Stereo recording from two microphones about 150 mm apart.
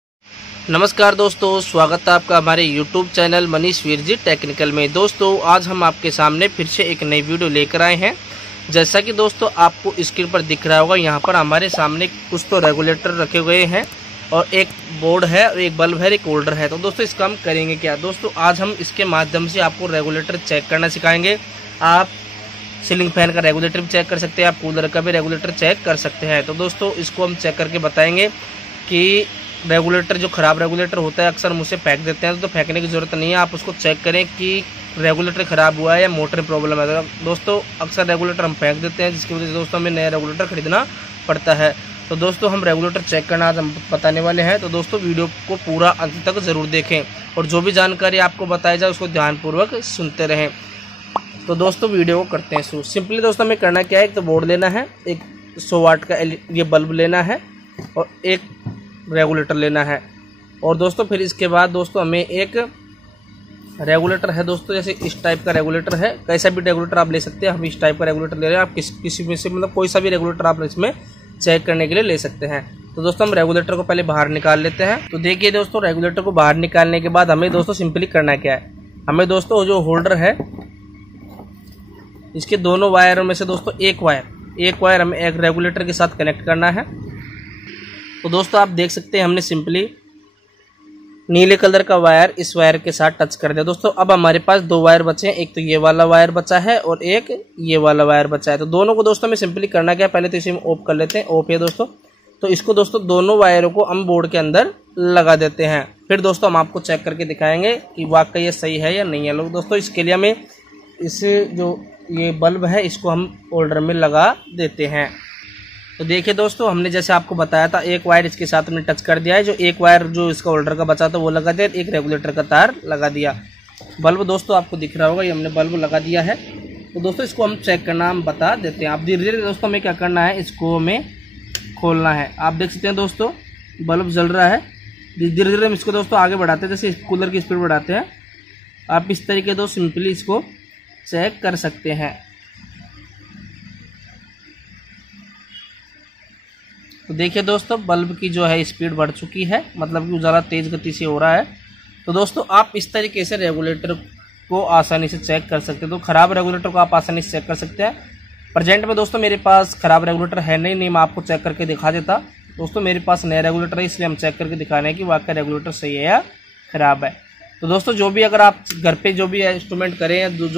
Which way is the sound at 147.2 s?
5° left (ahead or behind).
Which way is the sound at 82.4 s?
Centre (ahead or behind).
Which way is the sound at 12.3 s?
20° left (ahead or behind).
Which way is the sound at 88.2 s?
Centre (ahead or behind).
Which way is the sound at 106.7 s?
Centre (ahead or behind).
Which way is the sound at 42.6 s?
10° left (ahead or behind).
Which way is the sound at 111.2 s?
20° left (ahead or behind).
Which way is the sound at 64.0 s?
10° right (ahead or behind).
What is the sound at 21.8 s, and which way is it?
Speech, centre (ahead or behind).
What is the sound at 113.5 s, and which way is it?
Speech, 20° left (ahead or behind).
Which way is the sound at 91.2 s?
5° left (ahead or behind).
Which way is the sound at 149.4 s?
5° left (ahead or behind).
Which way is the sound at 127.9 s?
Centre (ahead or behind).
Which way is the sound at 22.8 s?
10° left (ahead or behind).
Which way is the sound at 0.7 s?
Centre (ahead or behind).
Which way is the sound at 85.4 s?
5° left (ahead or behind).